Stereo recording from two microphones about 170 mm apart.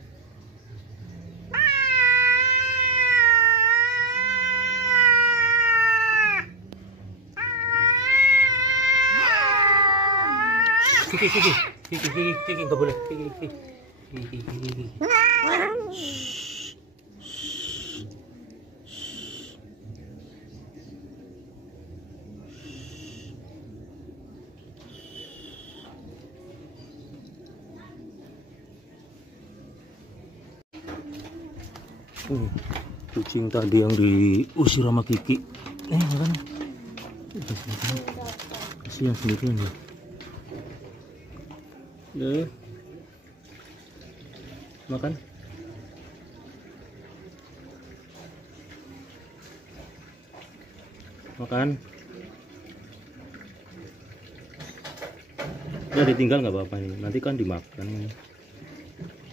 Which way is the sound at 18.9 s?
5° left (ahead or behind).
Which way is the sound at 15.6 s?
5° right (ahead or behind).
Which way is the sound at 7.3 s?
20° right (ahead or behind).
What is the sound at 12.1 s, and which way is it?
Speech, 15° right (ahead or behind).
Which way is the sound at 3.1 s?
15° right (ahead or behind).